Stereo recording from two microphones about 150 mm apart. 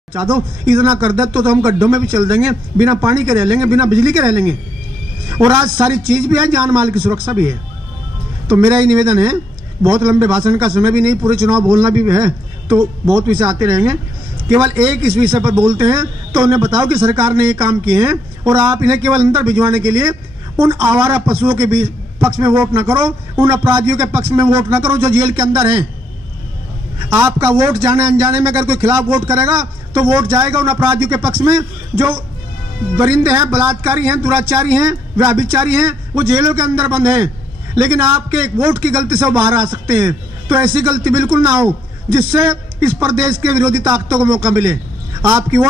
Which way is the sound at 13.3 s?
30° right (ahead or behind).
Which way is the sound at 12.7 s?
10° right (ahead or behind).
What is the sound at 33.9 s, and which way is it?
Speech, 25° right (ahead or behind).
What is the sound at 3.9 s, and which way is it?
A man's voice, 30° right (ahead or behind).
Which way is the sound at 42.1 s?
10° right (ahead or behind).